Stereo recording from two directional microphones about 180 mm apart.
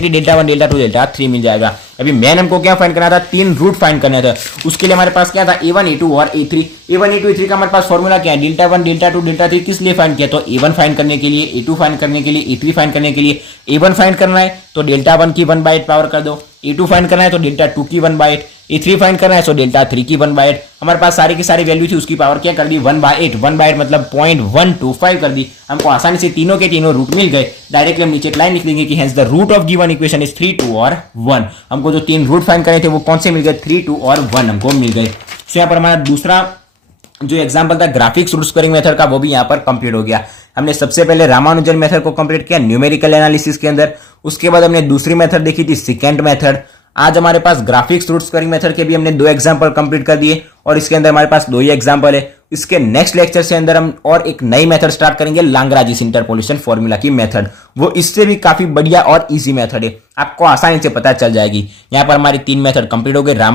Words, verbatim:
Delta one delta two delta three मिल जाएगा। अभी man हमको क्या फाइंड करना था, तीन रूट फाइंड करना था। उसके लिए हमारे पास क्या था, ए वन ए टू और ए three. A one A to A three का हमारे पास फॉर्मूला क्या है, delta one delta two delta three किस लिए फाइंड किया, तो ए वन फाइंड करने के लिए, ए टू फाइंड करने के लिए, ए थ्री फाइंड करने के लिए। ए वन फाइंड करना है तो डेल्टा वन की वन बाई एट पावर कर दो, ए टू फाइंड करना है तो डेल्टा टू की one by eight, A three find करना है तो डेल्टा थ्री की वन बाई एट। हमारे पास सारी की सारी वैल्यू थी, उसकी पावर क्या कर दी, one by eight. One by eight मतलब पॉइंट वन टू फाइव कर दी। हमको आसानी से तीनों के तीनों रूट मिल गए। डायरेक्टली हम नीचे लाइन लिख देंगे कि hence the root of given equation is three to और वन। हमको जो तीन रूट फाइंड करे थे वो कौन से मिल गए, थ्री टू और वन हमको मिल गए। तो यहाँ पर हमारा दूसरा जो एग्जांपल था ग्राफिक्स रूट स्क्वायरिंग मेथड का, वो भी यहाँ पर कंप्लीट हो गया। हमने सबसे पहले रामानुजन मेथड को कंप्लीट किया न्यूमेरिकल एनालिसिस के अंदर। उसके बाद हमने दूसरी मेथड देखी थी सेकेंड मेथड। आज हमारे पास ग्राफिक्स रूट स्क्वायरिंग मेथड के भी हमने दो एग्जांपल कंप्लीट कर दिए और इसके अंदर हमारे पास दो ही एग्जांपल है। इसके नेक्स्ट लेक्चर से अंदर हम और एक नई मेथड स्टार्ट करेंगे, लाग्रांज इंटरपोलेशन फॉर्मूला की मेथड। वो इससे भी काफी बढ़िया और इजी मेथड है, आपको आसानी से पता चल जाएगी। यहाँ पर हमारी तीन मेथड कंप्लीट हो गई।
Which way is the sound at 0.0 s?
35° left (ahead or behind).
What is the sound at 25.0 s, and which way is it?
Speech, 25° left (ahead or behind).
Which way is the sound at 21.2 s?
35° left (ahead or behind).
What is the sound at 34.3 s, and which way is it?
Speech, 30° left (ahead or behind).